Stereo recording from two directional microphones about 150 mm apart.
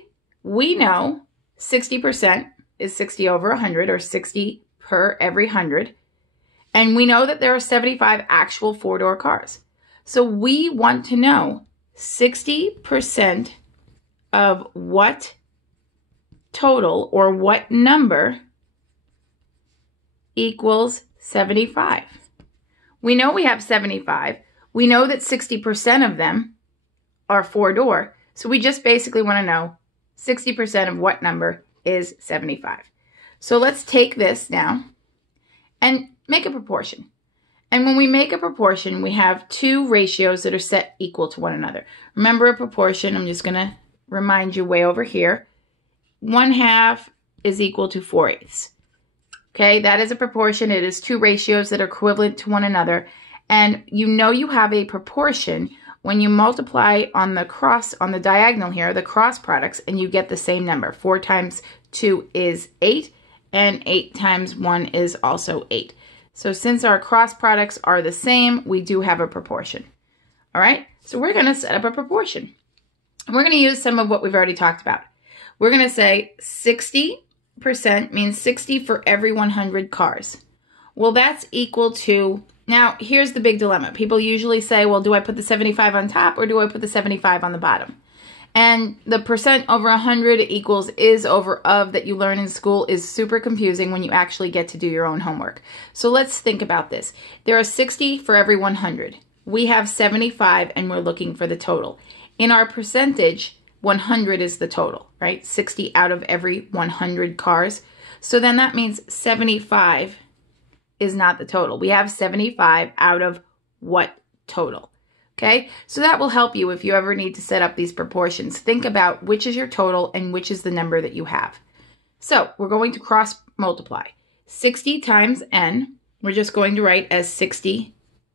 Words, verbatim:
we know sixty percent is sixty over one hundred, or sixty per every one hundred. And we know that there are seventy-five actual four-door cars. So we want to know sixty percent of what total, or what number, equals seventy-five. We know we have seventy-five. We know that sixty percent of them are four-door. So we just basically want to know sixty percent of what number is seventy-five. So let's take this now and make a proportion. And when we make a proportion, we have two ratios that are set equal to one another. Remember a proportion, I'm just going to remind you way over here. One half is equal to four eighths. Okay, that is a proportion. It is two ratios that are equivalent to one another. And you know you have a proportion when you multiply on the cross, on the diagonal here, the cross products, and you get the same number. four times two is eight, and eight times one is also eight. So since our cross products are the same, we do have a proportion. All right, so we're going to set up a proportion. We're going to use some of what we've already talked about. We're going to say sixty percent means sixty for every one hundred cars. Well, that's equal to, now here's the big dilemma. People usually say, well, do I put the seventy-five on top or do I put the seventy-five on the bottom? And the percent over one hundred equals is over of that you learn in school is super confusing when you actually get to do your own homework. So let's think about this. There are sixty for every one hundred. We have seventy-five and we're looking for the total. In our percentage, one hundred is the total, right? sixty out of every one hundred cars. So then that means seventy-five is not the total. We have seventy-five out of what total? Okay, so that will help you if you ever need to set up these proportions. Think about which is your total and which is the number that you have. So we're going to cross multiply. sixty times n, we're just going to write as sixty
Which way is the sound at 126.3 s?
50° left (ahead or behind).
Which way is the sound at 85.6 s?
35° left (ahead or behind).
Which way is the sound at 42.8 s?
35° left (ahead or behind).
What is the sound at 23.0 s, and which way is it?
Speech, 5° left (ahead or behind).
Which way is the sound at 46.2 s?
45° left (ahead or behind).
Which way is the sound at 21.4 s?
30° left (ahead or behind).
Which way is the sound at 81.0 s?
45° left (ahead or behind).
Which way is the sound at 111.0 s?
30° left (ahead or behind).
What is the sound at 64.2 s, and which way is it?
Speech, 35° left (ahead or behind).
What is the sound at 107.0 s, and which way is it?
Speech, 25° left (ahead or behind).